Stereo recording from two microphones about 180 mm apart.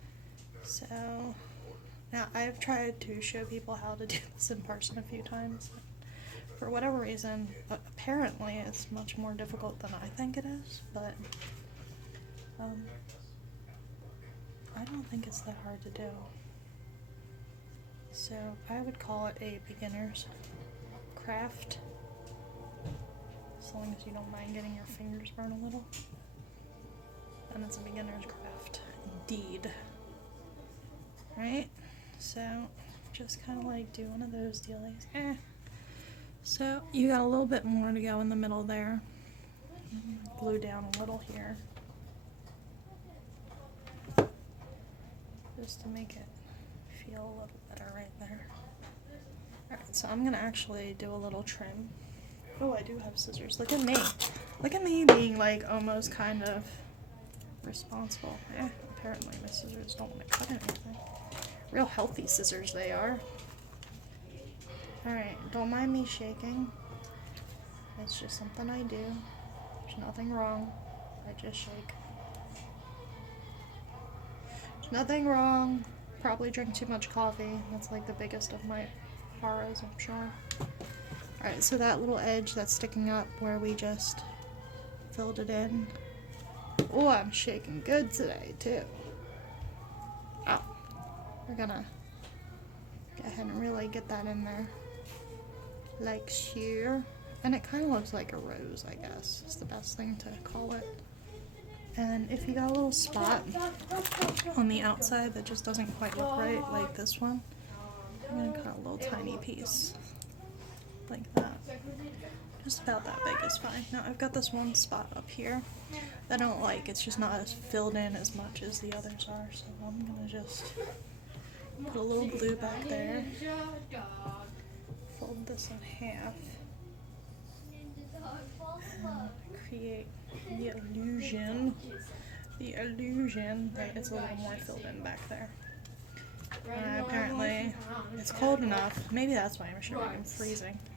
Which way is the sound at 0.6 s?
50° right (ahead or behind).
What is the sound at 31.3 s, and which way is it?
A woman's voice, 50° right (ahead or behind).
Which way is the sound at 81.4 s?
55° right (ahead or behind).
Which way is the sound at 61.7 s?
55° right (ahead or behind).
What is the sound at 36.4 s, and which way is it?
A woman's voice, 60° right (ahead or behind).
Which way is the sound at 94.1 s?
55° right (ahead or behind).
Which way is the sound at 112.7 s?
55° right (ahead or behind).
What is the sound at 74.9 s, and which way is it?
A woman's voice, 50° right (ahead or behind).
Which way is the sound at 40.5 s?
55° right (ahead or behind).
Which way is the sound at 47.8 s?
55° right (ahead or behind).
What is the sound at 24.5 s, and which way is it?
A woman's voice, 50° right (ahead or behind).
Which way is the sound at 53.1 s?
50° right (ahead or behind).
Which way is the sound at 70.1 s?
50° right (ahead or behind).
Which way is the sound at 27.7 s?
50° right (ahead or behind).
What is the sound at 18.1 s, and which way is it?
Speech, 50° right (ahead or behind).